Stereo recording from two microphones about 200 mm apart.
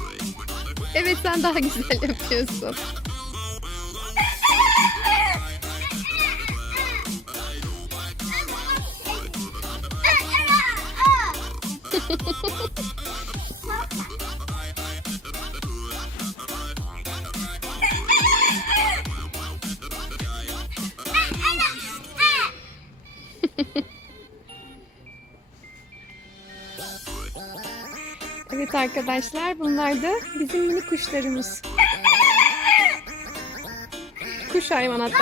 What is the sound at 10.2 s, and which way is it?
Music, centre (ahead or behind).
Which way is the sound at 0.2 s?
Centre (ahead or behind).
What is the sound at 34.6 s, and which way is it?
Speech, 10° right (ahead or behind).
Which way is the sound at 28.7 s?
5° right (ahead or behind).